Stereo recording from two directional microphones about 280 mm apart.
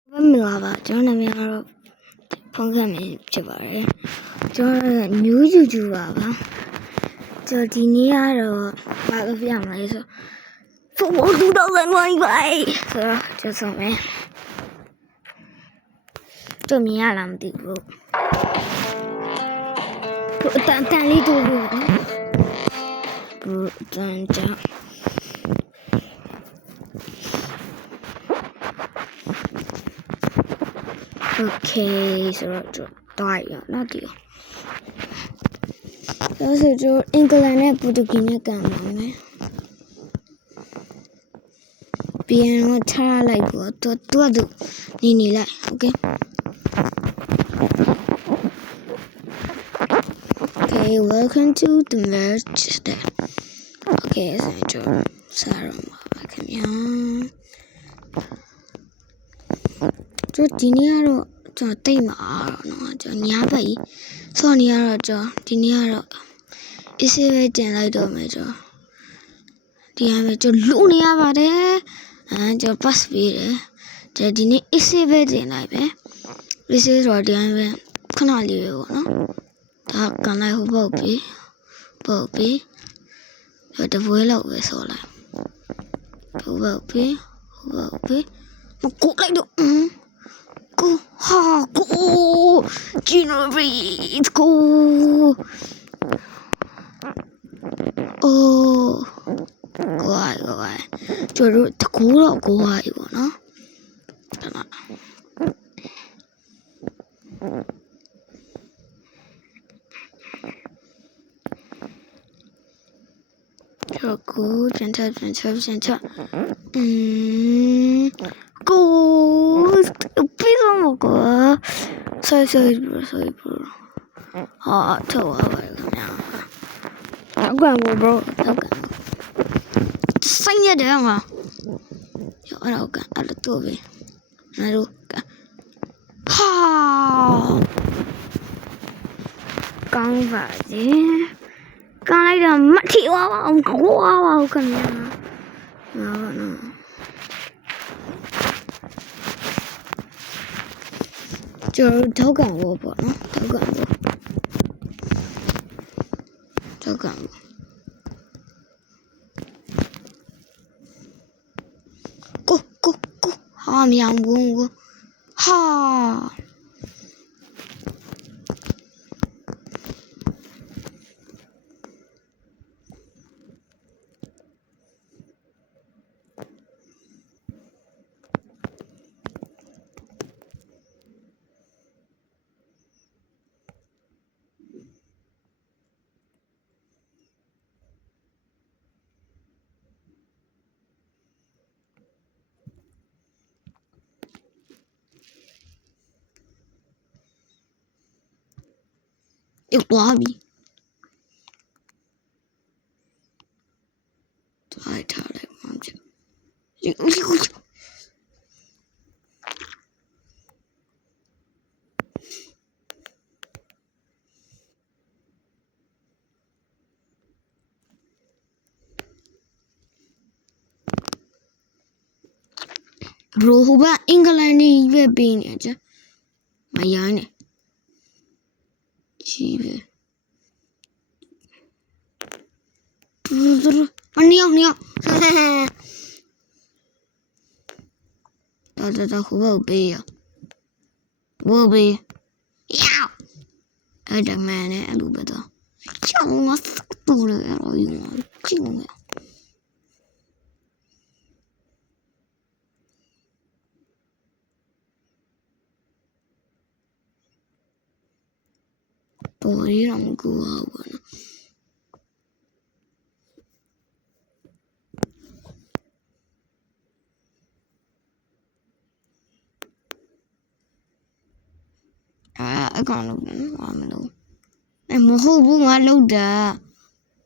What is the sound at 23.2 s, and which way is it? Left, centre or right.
Speech, centre.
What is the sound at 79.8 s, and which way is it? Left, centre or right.
Speech, left.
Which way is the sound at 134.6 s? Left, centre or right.
Left.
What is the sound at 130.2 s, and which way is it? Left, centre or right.
Speech, left.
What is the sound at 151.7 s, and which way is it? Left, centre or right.
Speech, left.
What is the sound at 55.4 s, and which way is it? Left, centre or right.
Speech, left.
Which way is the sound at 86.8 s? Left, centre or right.
Left.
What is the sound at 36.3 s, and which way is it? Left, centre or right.
Speech, left.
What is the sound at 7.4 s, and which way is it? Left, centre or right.
A woman's voice, centre.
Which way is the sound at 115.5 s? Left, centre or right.
Left.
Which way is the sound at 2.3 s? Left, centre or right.
Left.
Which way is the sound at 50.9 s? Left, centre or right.
Left.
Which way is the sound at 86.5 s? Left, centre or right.
Left.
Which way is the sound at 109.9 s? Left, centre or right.
Left.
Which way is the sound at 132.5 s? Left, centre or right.
Left.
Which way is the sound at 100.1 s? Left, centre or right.
Left.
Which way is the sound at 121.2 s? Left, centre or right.
Left.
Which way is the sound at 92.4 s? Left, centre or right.
Left.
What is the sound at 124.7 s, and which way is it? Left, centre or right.
Speech, left.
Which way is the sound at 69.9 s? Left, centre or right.
Left.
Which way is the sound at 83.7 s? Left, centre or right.
Left.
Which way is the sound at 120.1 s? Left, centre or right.
Left.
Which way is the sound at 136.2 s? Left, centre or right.
Left.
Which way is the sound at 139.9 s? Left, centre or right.
Centre.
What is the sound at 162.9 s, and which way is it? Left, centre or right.
A child's voice, left.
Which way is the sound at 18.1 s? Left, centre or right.
Centre.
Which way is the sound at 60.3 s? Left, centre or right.
Left.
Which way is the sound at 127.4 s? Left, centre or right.
Centre.